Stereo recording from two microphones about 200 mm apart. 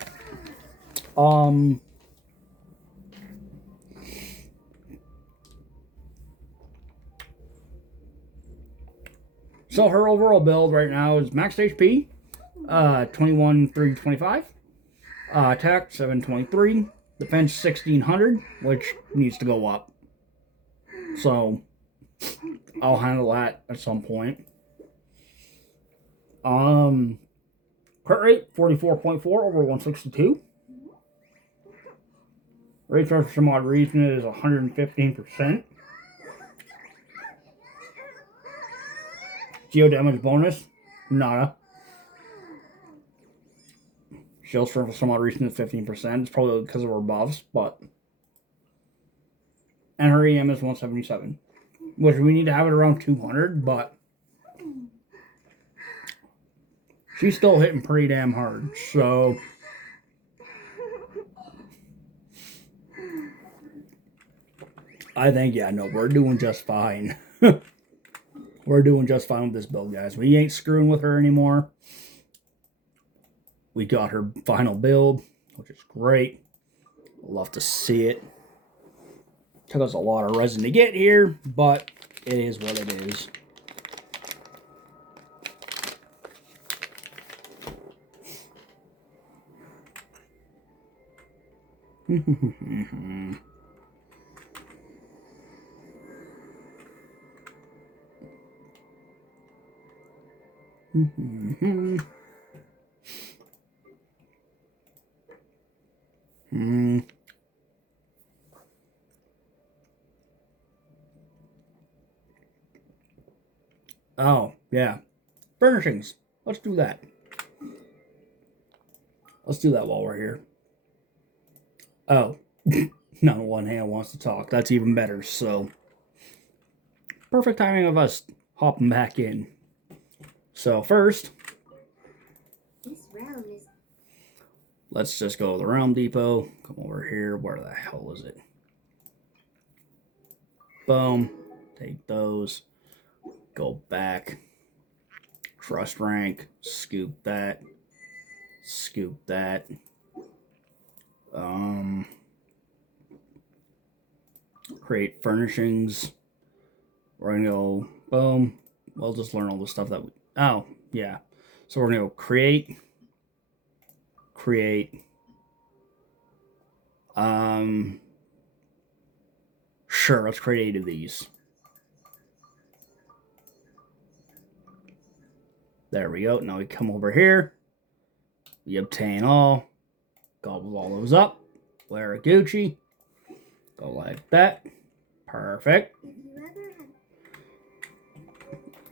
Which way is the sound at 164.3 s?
60° right (ahead or behind).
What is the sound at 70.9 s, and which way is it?
Speech, 55° right (ahead or behind).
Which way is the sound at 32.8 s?
55° right (ahead or behind).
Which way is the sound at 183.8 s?
55° right (ahead or behind).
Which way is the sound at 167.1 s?
60° right (ahead or behind).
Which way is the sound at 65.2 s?
55° right (ahead or behind).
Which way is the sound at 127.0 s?
60° right (ahead or behind).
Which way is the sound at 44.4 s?
55° right (ahead or behind).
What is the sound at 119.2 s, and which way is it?
Speech, 55° right (ahead or behind).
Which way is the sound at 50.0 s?
55° right (ahead or behind).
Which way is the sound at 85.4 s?
25° right (ahead or behind).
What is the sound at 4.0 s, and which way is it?
Snort, 50° right (ahead or behind).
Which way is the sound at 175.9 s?
60° right (ahead or behind).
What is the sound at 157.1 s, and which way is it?
Speech, 60° right (ahead or behind).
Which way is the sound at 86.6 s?
5° left (ahead or behind).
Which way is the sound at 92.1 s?
55° right (ahead or behind).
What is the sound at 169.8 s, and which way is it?
Speech, 60° right (ahead or behind).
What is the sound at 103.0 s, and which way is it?
Gasp, 55° right (ahead or behind).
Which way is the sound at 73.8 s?
55° right (ahead or behind).